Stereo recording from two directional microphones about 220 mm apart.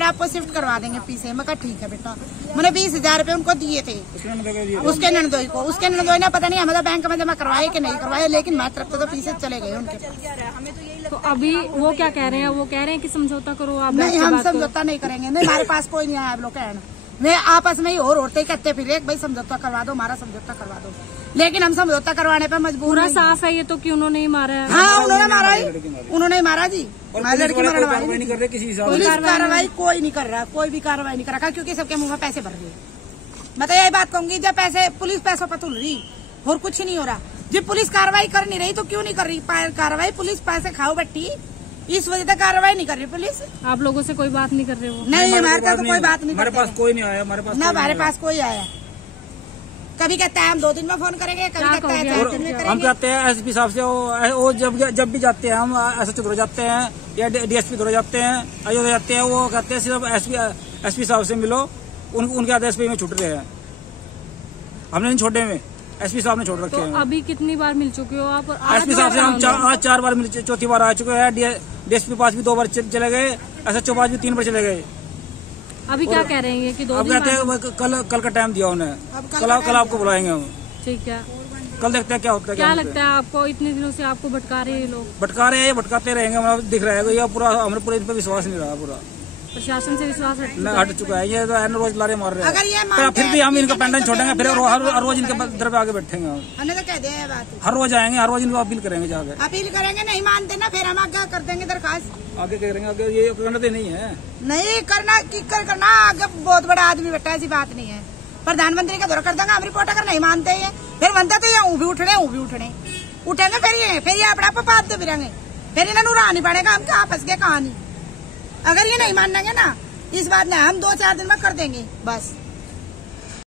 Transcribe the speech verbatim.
आपको शिफ्ट करवा देंगे पीछे। मैं कहा ठीक है बेटा। मैंने बीस हजार रूपए उनको दिए थे उसके ननदोई को। उसके ननदोई ने पता नहीं हमारे बैंक में जमा करवाए कि नहीं करवाए, लेकिन हमारी तरफ तो पीछे चले गए उनके। तो अभी वो क्या कह रहे हैं? वो कह रहे हैं कि समझौता करो आप। नहीं, हम समझौता नहीं करेंगे। नहीं, हमारे पास कोई नहीं आया। आप लोग कहना मैं आपस में ही और औरतें कहते फिर भाई समझौता करवा दो, हमारा समझौता करवा दो, लेकिन हम समझौता करवाने पे मजबूर है। साफ है ये तो कि उन्होंने ही मारा है। हाँ, उन्होंने मारा ही, उन्होंने ही मारा जी। लड़की मरवाई नहीं कर रहे, किसी पुलिस कार्रवाई कोई नहीं कर रहा, कोई भी कार्रवाई नहीं कर रहा, क्योंकि सबके मुंह में पैसे भर रहे। मैं तो यही बात कहूंगी, जब पैसे पुलिस पैसों पर तुल रही और कुछ नहीं हो रहा, जब पुलिस कार्रवाई कर नहीं रही तो क्यों नहीं कर रही कार्रवाई? पुलिस पैसे खाओ बट्टी, इस वजह से कार्रवाई नहीं कर रही पुलिस। आप लोगों से कोई बात नहीं कर रहे हो? नहीं, हमारे पास तो कोई बात नहीं, हमारे पास कोई नहीं आया, हमारे पास ना हमारे पास कोई आया। कभी कहता है हम दो दिन में फोन करेंगे, कभी कहता है चार दिन में करेंगे। हम कहते हैं एसपी साहब से, वो जब जब भी जाते हैं हम एसएचओ दौरा जाते हैं या डीएसपी दौरा जाते हैं, आईओ जाते हैं, वो कहते हैं सिर्फ एसपी एसपी साहब से मिलो, उन, उनके आदेश पे में छूट रहे हैं। हमने नहीं छोड़े में, एसपी साहब ने छोड़ रखे हैं। अभी कितनी बार मिल चुके हो आप? एसपी साहब से हम आज चार बार मिल, चौथी बार आ चुके हैं। डीएसपी पास भी दो बार चले गए, एसएचओ पास भी तीन बार चले गए। अभी क्या कह रहे हैं कि दो अब दिन कहते हैं कल कल का टाइम दिया उन्हें, कल कल आपको बुलाएंगे हम। ठीक है, कल देखते हैं क्या होता है। क्या लगता है आपको इतने दिनों से आपको भटका रहे हैं लोग? भटका रहे हैं, भटकाते रहेंगे, हमारा दिख रहा है। ये पूरा हमारे पूरे इन पर विश्वास नहीं रहा, पूरा प्रशासन से विश्वास हट चुका है। ये तो रोज लारे मार रहे हैं, फिर भी हम इनका पेंडेंट छोड़ेंगे, फिर हर रोज इनके दर पे आगे बैठेंगे। हमने तो कह दिया बात, हर रोज आएंगे, हर रोज इनको अपील करेंगे, जाकर अपील करेंगे। नहीं मानते ना, फिर हम आगे कर देंगे दरखास्त, आगे करेंगे। आगे ये करना तो नहीं है, नहीं करना की कर करना। आगे बहुत बड़ा आदमी बैठा, ऐसी बात नहीं है। प्रधानमंत्री का दौरा कर देंगे हम रिपोर्ट, अगर नहीं मानते हैं फिर बनता तो ये भी उठने भी उठने उठेंगे, फिर ये फिर ये अपने आप पाप दे फिरेंगे, फिर इन्हें नूरा नहीं पड़ेगा। हम क्या फंस गए कहानी? अगर ये नहीं मानेंगे ना इस बात में, हम दो चार दिन में कर देंगे बस।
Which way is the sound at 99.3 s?
30° left (ahead or behind).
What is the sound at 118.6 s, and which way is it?
A woman's voice, 20° right (ahead or behind).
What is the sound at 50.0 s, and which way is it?
A woman's voice, 35° left (ahead or behind).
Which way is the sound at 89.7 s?
50° left (ahead or behind).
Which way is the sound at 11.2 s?
50° left (ahead or behind).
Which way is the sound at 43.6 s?
45° left (ahead or behind).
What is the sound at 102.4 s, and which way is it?
Speech, 50° right (ahead or behind).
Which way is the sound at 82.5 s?
45° left (ahead or behind).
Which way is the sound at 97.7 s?
10° right (ahead or behind).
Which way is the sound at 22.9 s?
50° left (ahead or behind).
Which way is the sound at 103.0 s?
50° right (ahead or behind).